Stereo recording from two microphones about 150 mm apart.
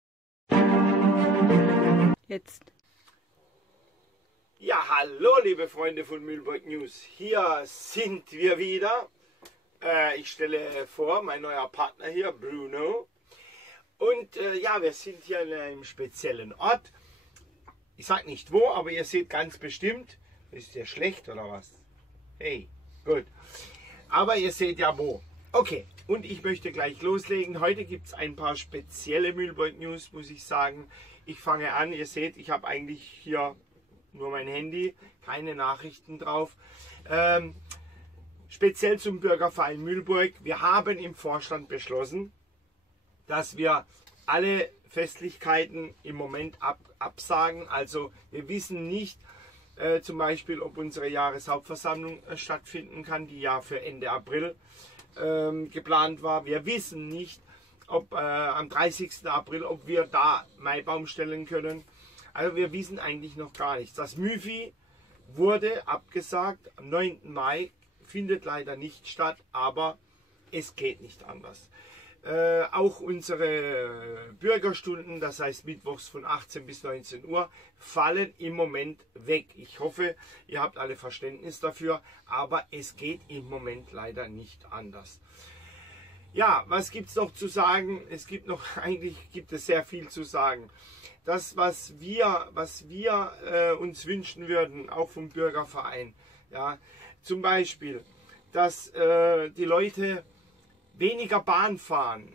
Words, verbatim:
Jetzt. Ja, hallo liebe Freunde von Mühlburg News. Hier sind wir wieder. Äh, ich stelle vor, mein neuer Partner hier, Bruno. Und äh, ja, wir sind hier in einem speziellen Ort. Ich sage nicht wo, aber ihr seht ganz bestimmt. Ist der schlecht oder was? Hey, gut. Aber ihr seht ja wo. Okay, und ich möchte gleich loslegen. Heute gibt es ein paar spezielle Mühlburg News, muss ich sagen. Ich fange an, ihr seht, ich habe eigentlich hier nur mein Handy, keine Nachrichten drauf. Ähm, speziell zum Bürgerverein Mühlburg. Wir haben im Vorstand beschlossen, dass wir alle Festlichkeiten im Moment ab, absagen. Also wir wissen nicht äh, zum Beispiel, ob unsere Jahreshauptversammlung äh, stattfinden kann, die ja für Ende April äh, geplant war. Wir wissen nicht, ob äh, am dreißigsten April, ob wir da Maibaum stellen können. Also wir wissen eigentlich noch gar nichts. Das Müfi wurde abgesagt. Am neunten Mai findet leider nicht statt, aber es geht nicht anders. Äh, auch unsere Bürgerstunden, das heißt mittwochs von achtzehn bis neunzehn Uhr, fallen im Moment weg. Ich hoffe, ihr habt alle Verständnis dafür, aber es geht im Moment leider nicht anders. Ja, was gibt es noch zu sagen? Es gibt noch, eigentlich gibt es sehr viel zu sagen. Das, was wir, was wir äh, uns wünschen würden, auch vom Bürgerverein, ja, zum Beispiel, dass äh, die Leute weniger Bahn fahren.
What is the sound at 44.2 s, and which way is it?
Speech, 15° right (ahead or behind).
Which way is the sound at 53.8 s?
20° right (ahead or behind).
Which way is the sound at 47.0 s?
15° right (ahead or behind).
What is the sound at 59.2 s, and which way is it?
Speech, 20° right (ahead or behind).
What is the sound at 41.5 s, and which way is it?
Speech, 15° right (ahead or behind).